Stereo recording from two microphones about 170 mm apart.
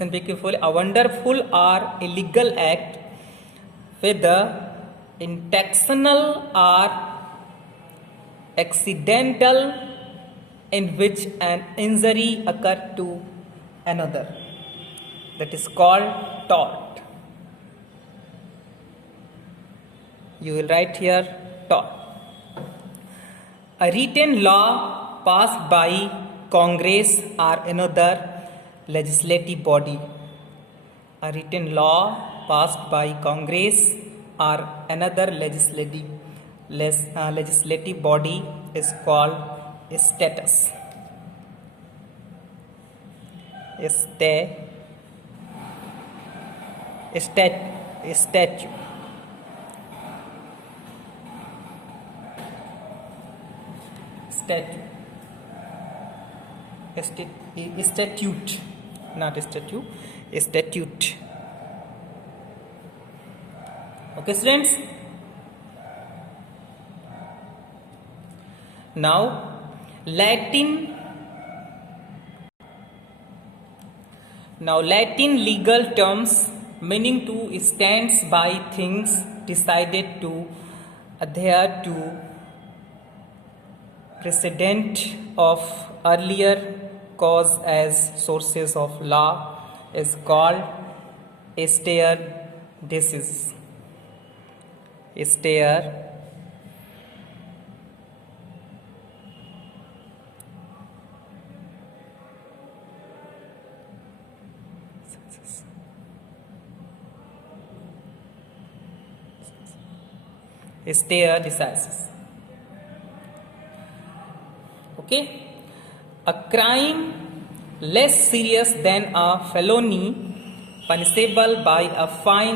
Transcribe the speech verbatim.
Conspicuously, a wonderful or illegal act with the intentional or accidental in which an injury occurred to another. That is called tort. You will write here tort. A written law passed by Congress or another legislative body. A written law passed by Congress or another legislative les, uh, legislative body is called a status. A sta, a stat, a statute. Statute. A, st a statute. Not a statue, a statute. Okay, students. Now, Latin. Now, Latin legal terms meaning to stands by things decided to adhere to precedent of earlier cause as sources of law is called stare decisis. Stare stare decisis. Okay. A crime less serious than a felony punishable by a fine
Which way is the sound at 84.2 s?
40° right (ahead or behind).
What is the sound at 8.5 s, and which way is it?
A man's voice, 35° right (ahead or behind).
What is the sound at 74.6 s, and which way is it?
A woman's voice, 40° right (ahead or behind).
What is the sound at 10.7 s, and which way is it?
A man's voice, 40° right (ahead or behind).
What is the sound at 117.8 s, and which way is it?
A woman's voice, 35° right (ahead or behind).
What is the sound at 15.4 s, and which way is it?
A man's voice, 35° right (ahead or behind).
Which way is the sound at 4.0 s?
40° right (ahead or behind).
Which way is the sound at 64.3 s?
30° right (ahead or behind).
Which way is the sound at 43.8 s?
40° right (ahead or behind).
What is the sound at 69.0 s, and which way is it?
A woman's voice, 45° right (ahead or behind).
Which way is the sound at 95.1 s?
40° right (ahead or behind).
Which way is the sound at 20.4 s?
40° right (ahead or behind).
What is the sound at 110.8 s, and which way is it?
A woman's voice, 40° right (ahead or behind).